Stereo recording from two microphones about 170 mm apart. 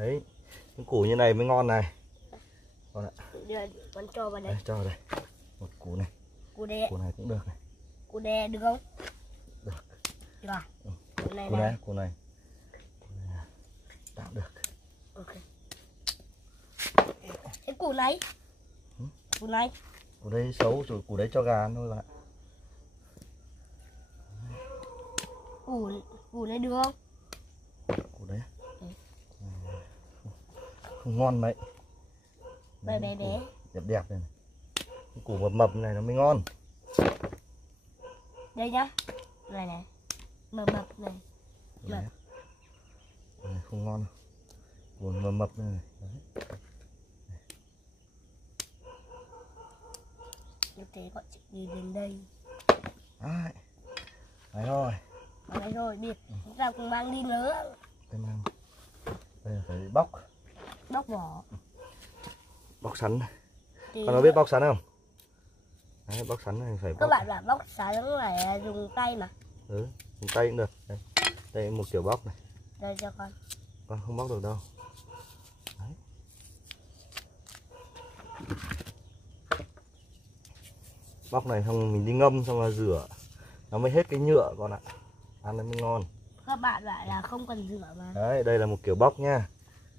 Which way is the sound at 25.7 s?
20° left (ahead or behind).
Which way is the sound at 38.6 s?
15° left (ahead or behind).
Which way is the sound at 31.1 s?
5° right (ahead or behind).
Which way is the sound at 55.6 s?
20° left (ahead or behind).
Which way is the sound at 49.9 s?
5° left (ahead or behind).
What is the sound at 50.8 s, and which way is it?
Speech, 20° left (ahead or behind).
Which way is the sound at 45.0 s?
5° right (ahead or behind).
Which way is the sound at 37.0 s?
Centre (ahead or behind).